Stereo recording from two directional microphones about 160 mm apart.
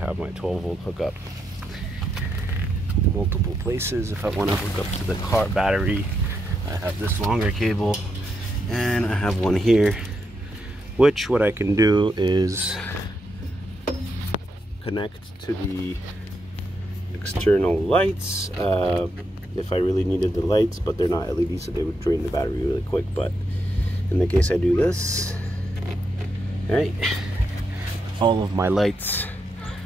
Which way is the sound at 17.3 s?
10° left (ahead or behind).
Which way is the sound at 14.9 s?
30° left (ahead or behind).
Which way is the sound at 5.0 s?
Centre (ahead or behind).